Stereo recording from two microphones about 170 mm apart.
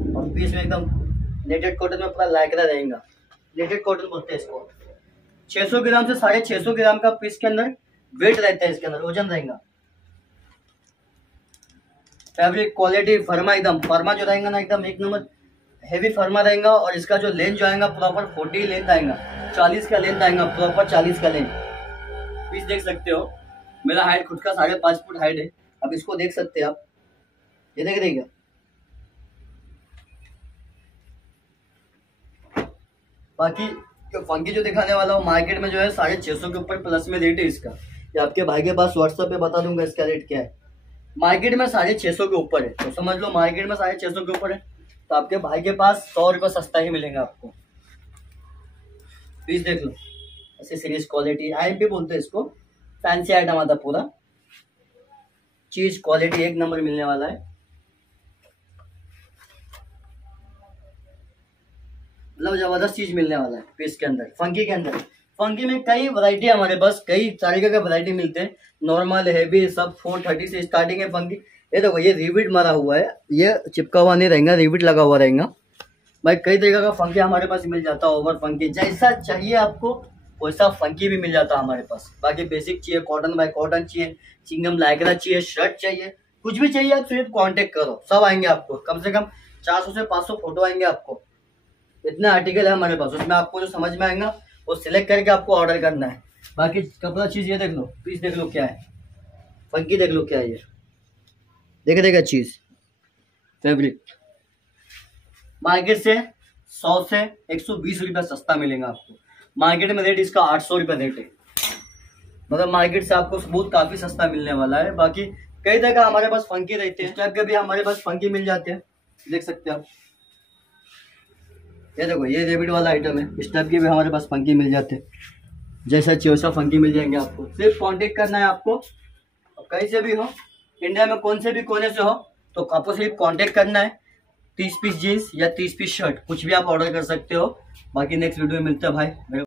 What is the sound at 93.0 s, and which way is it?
Speech, 10° right (ahead or behind).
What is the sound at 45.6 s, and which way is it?
Speech, 15° left (ahead or behind).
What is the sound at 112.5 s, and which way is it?
Speech, 10° left (ahead or behind).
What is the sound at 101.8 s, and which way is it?
Speech, 50° right (ahead or behind).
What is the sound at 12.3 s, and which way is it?
A man's voice, centre (ahead or behind).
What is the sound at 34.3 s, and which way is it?
Speech, 5° right (ahead or behind).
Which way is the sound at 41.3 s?
5° right (ahead or behind).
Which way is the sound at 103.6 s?
50° right (ahead or behind).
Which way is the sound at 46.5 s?
5° left (ahead or behind).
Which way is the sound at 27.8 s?
5° right (ahead or behind).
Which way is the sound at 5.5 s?
10° right (ahead or behind).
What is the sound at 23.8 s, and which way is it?
A man's voice, 10° right (ahead or behind).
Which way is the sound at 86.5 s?
10° left (ahead or behind).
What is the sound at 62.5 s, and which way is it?
Speech, centre (ahead or behind).